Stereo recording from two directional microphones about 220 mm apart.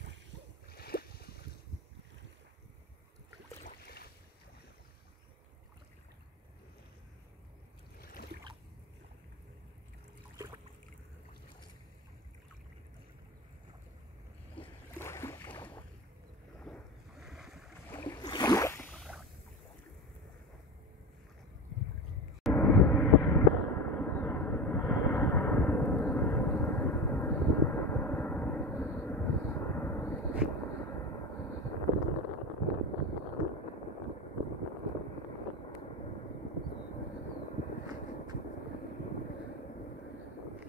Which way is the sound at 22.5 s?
10° left (ahead or behind).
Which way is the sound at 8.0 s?
45° left (ahead or behind).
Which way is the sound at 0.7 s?
45° left (ahead or behind).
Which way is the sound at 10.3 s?
15° right (ahead or behind).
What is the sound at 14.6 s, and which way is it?
Boat, 10° left (ahead or behind).